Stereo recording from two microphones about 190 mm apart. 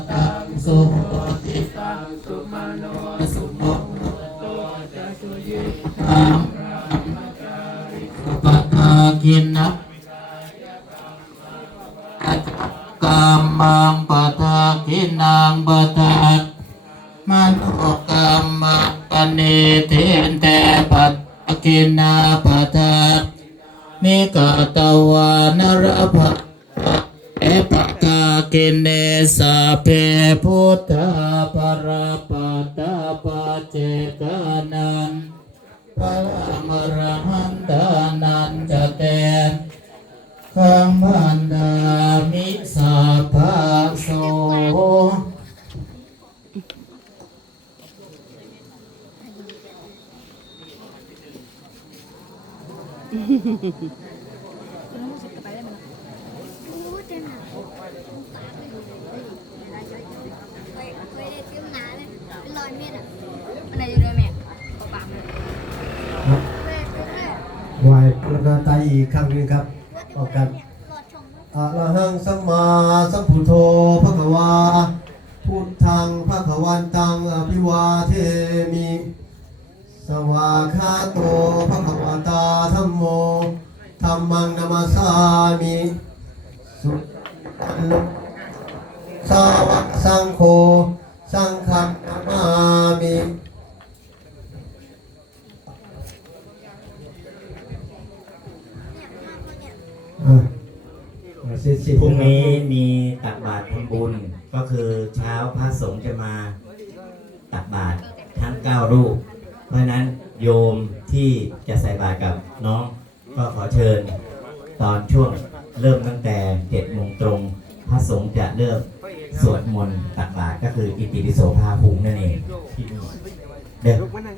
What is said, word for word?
ตังสุโหติตังสุมโนสุโมโตจะสุยิตังสุปทากินนะกัมมังปทากินังปทามโนกัมมังปณิเทนเตปัตกินาปทามิกาตวานรภะเอปกากินเนสะเพพุทธาปรปัตตาปัจเจกานันพระมรหันตานันจะเตขังมันดามิสัพพะโสไหวประกาศไตอีกครั้งหนึ่งครับต่อกันอะระหังสัมมาสัมพุทโธภควาพุทธังภควันตังอภิวาเทมิสวากขาโตภควตาธัมโมธัมมังนัมมัสสามิสุสาวกสังโฆสังฆังนามามิพรุ่งนี้มีตักบาตรทำบุญก็คือเช้าพระสงฆ์จะมาตักบาตรทั้งเก้ารูปเพราะนั้นโยมที่จะใส่บาตรกับน้องก็ขอเชิญตอนช่วงเริ่มตั้งแต่เจ็ดโมงตรงพระสงฆ์จะเริ่มสวดมนต์ตักบาตรก็คืออิติปิโสภาหุงนั่นเองเด็ก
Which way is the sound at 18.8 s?
50° left (ahead or behind).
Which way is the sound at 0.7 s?
50° left (ahead or behind).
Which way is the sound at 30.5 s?
35° right (ahead or behind).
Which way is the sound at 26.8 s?
65° left (ahead or behind).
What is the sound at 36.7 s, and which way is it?
Mantra, 50° right (ahead or behind).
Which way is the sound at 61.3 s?
50° left (ahead or behind).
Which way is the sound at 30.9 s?
55° right (ahead or behind).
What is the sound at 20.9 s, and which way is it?
Music, 50° left (ahead or behind).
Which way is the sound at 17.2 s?
50° left (ahead or behind).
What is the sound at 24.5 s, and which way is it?
Mantra, 50° left (ahead or behind).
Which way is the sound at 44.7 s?
65° right (ahead or behind).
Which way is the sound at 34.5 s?
50° right (ahead or behind).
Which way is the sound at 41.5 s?
55° right (ahead or behind).